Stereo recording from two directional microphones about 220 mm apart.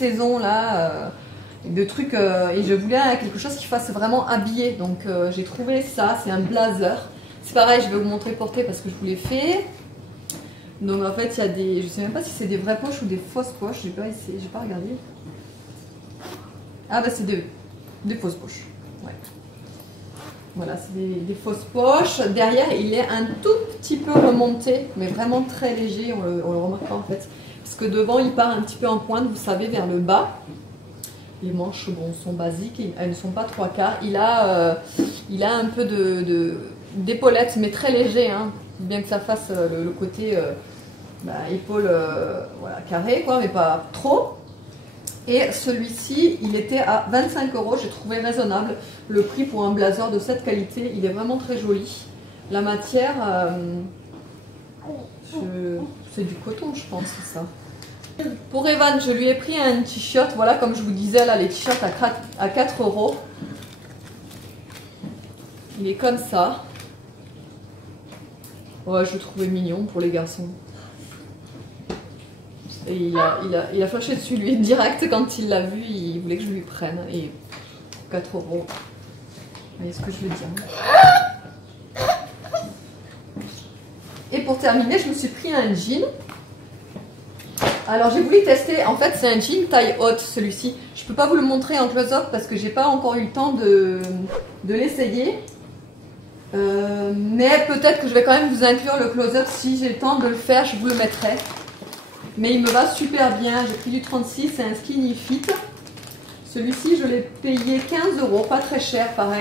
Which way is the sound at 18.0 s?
15° right (ahead or behind).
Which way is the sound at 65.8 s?
25° right (ahead or behind).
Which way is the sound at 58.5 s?
25° right (ahead or behind).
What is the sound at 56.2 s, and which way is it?
A woman's voice, 15° right (ahead or behind).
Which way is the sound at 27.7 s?
25° right (ahead or behind).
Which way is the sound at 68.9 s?
20° right (ahead or behind).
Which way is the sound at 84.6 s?
15° right (ahead or behind).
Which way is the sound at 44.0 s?
15° right (ahead or behind).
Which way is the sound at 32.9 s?
20° right (ahead or behind).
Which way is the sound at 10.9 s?
20° right (ahead or behind).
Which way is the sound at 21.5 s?
20° right (ahead or behind).